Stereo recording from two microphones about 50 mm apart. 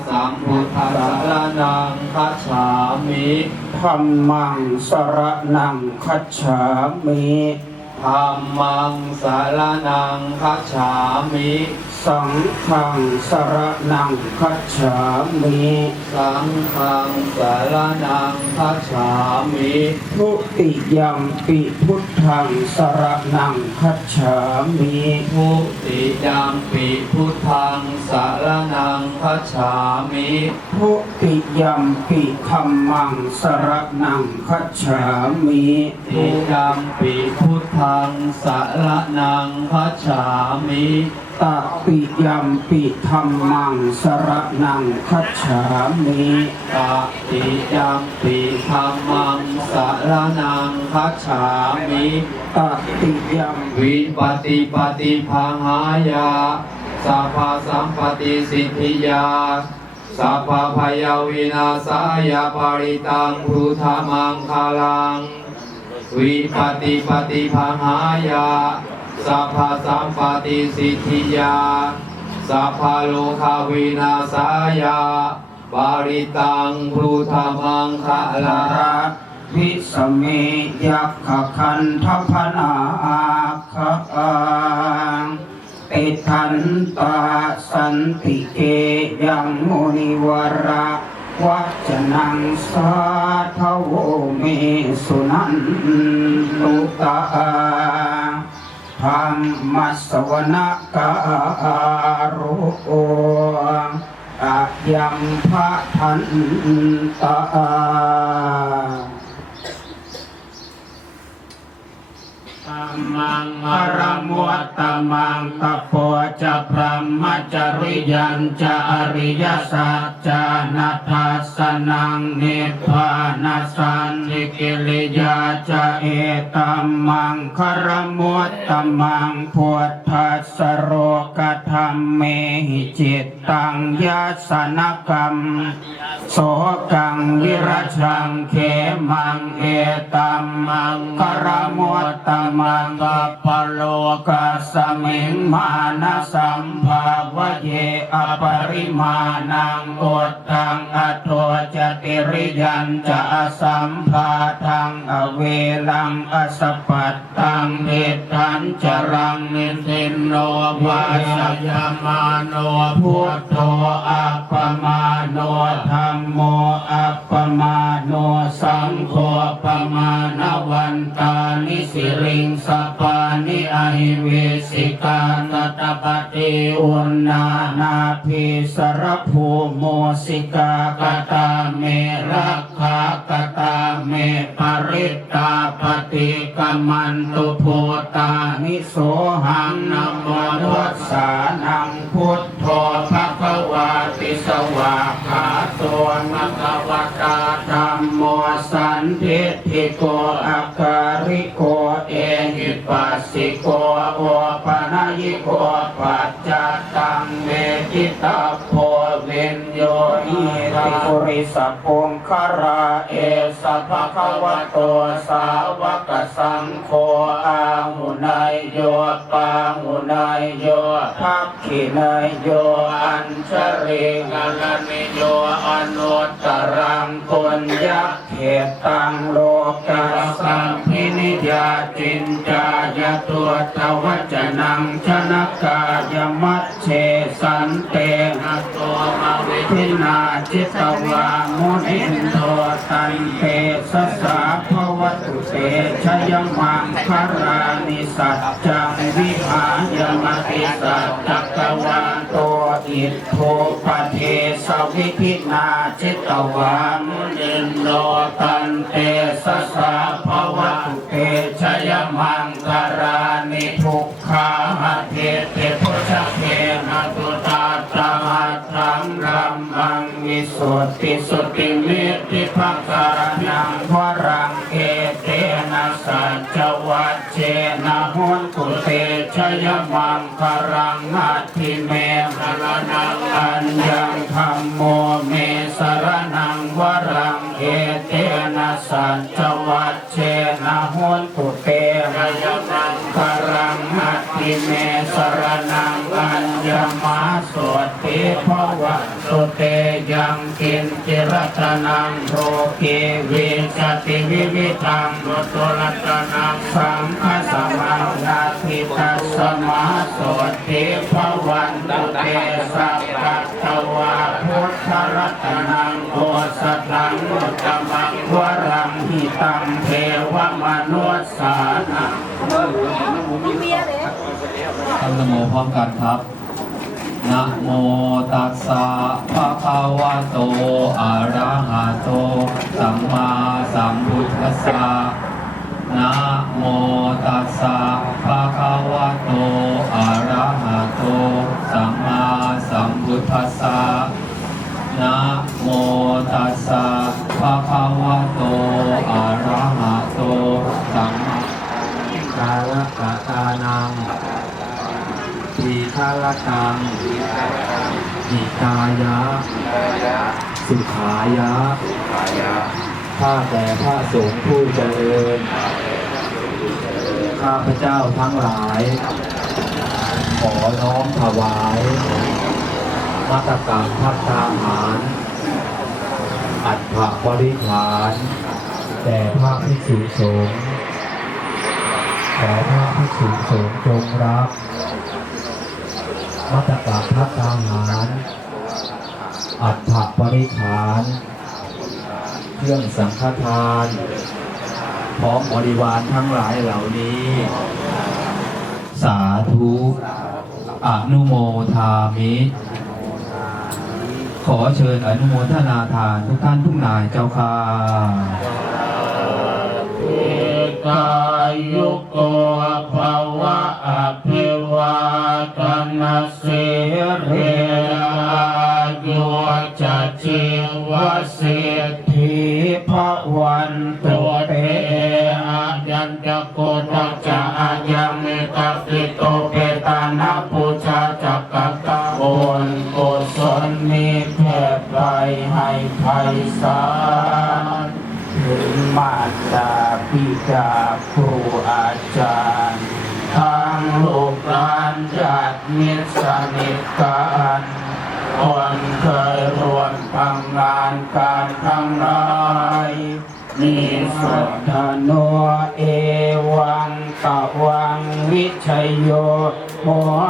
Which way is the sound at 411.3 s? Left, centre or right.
Right.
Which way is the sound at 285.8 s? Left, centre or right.
Right.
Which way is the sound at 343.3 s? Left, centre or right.
Centre.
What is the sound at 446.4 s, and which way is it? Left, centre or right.
Music, centre.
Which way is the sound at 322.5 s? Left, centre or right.
Centre.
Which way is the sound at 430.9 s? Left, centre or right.
Right.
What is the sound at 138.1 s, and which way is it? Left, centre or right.
Mantra, right.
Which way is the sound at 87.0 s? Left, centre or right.
Left.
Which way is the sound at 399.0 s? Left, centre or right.
Right.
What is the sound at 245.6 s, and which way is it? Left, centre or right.
Chant, centre.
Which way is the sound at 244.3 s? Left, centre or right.
Centre.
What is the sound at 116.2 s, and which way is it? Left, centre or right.
Mantra, centre.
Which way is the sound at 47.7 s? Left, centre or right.
Right.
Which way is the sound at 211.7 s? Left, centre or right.
Centre.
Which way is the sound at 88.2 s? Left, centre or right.
Left.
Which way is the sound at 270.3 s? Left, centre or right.
Right.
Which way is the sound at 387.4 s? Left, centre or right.
Centre.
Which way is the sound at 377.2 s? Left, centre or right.
Right.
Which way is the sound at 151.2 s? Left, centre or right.
Centre.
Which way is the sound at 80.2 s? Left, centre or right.
Left.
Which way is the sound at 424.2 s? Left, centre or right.
Right.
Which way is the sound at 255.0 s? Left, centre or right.
Right.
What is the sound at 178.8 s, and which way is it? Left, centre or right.
Mantra, right.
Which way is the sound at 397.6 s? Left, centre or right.
Centre.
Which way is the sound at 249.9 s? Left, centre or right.
Centre.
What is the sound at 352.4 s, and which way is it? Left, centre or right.
Vehicle, centre.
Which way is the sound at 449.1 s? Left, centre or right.
Right.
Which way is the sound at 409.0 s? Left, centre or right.
Left.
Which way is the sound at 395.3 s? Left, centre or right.
Centre.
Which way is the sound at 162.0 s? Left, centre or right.
Centre.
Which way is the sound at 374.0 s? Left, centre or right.
Right.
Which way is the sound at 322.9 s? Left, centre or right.
Left.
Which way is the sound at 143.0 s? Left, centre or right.
Left.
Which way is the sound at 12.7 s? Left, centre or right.
Centre.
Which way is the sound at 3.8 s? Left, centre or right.
Right.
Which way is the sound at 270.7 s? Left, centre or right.
Right.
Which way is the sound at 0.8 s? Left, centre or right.
Right.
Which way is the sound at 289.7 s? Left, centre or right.
Right.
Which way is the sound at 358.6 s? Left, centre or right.
Right.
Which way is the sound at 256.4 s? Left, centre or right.
Right.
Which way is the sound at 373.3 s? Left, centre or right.
Right.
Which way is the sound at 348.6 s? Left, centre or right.
Left.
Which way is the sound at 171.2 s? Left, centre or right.
Centre.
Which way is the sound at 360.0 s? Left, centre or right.
Centre.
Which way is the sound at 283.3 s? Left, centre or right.
Right.